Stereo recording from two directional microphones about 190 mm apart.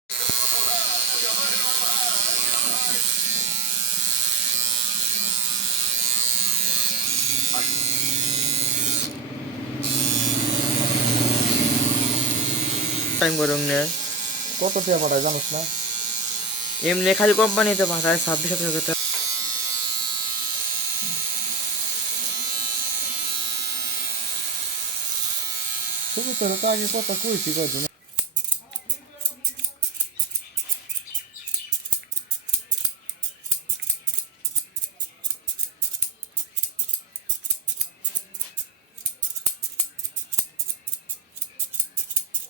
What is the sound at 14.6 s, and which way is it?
Speech, 40° right (ahead or behind).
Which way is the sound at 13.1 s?
5° left (ahead or behind).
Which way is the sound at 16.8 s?
Centre (ahead or behind).